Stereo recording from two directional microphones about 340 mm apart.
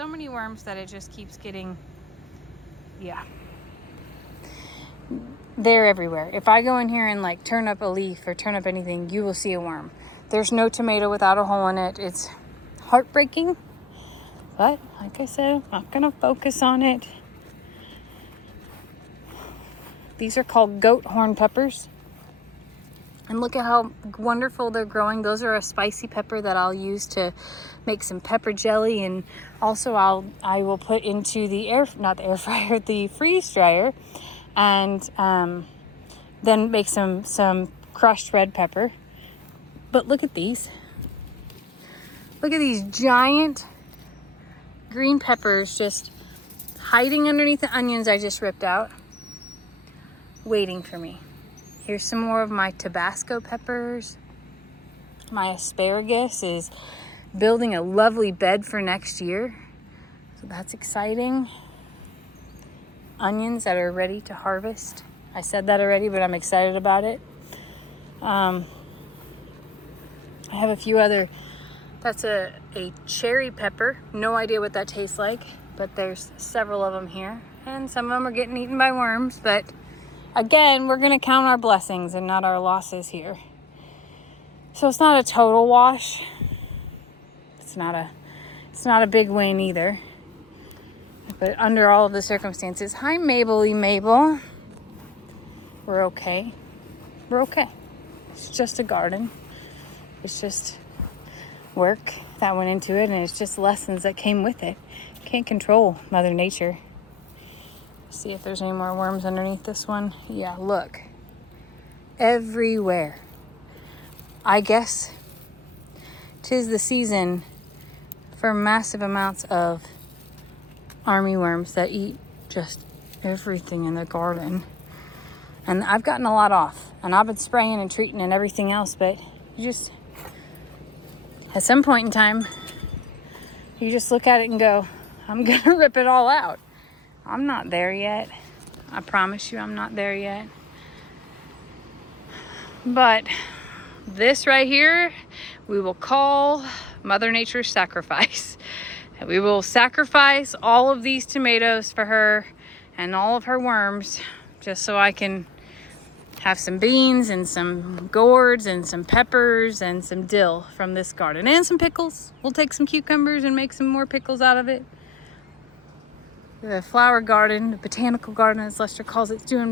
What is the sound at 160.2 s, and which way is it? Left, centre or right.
A woman's voice, centre.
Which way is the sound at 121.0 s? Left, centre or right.
Centre.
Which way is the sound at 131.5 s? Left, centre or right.
Centre.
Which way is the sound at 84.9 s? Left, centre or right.
Centre.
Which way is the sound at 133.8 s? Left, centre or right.
Centre.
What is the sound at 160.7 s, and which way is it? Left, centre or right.
Speech, left.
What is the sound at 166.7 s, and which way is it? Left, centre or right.
Speech, centre.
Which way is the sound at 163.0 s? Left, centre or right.
Left.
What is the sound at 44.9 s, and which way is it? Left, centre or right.
A woman's voice, centre.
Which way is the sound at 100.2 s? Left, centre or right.
Left.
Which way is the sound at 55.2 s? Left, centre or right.
Centre.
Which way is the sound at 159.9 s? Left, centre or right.
Left.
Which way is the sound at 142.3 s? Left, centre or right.
Centre.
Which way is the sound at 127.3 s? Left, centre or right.
Centre.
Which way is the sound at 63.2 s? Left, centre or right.
Centre.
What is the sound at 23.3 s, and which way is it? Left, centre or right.
A woman's voice, centre.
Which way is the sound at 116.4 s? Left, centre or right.
Centre.